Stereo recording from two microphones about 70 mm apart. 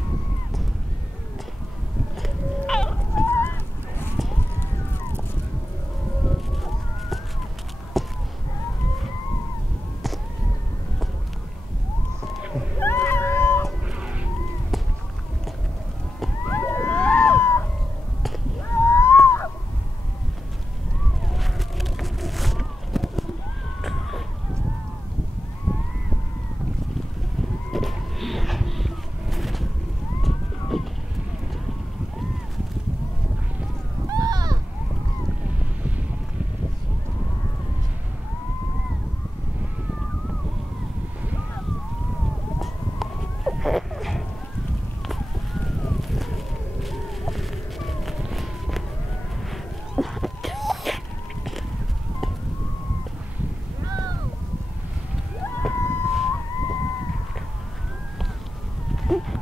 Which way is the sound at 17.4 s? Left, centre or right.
Left.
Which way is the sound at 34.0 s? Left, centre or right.
Right.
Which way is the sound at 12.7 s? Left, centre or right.
Left.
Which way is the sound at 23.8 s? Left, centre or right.
Centre.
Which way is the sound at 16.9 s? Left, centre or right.
Centre.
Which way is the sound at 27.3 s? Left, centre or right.
Centre.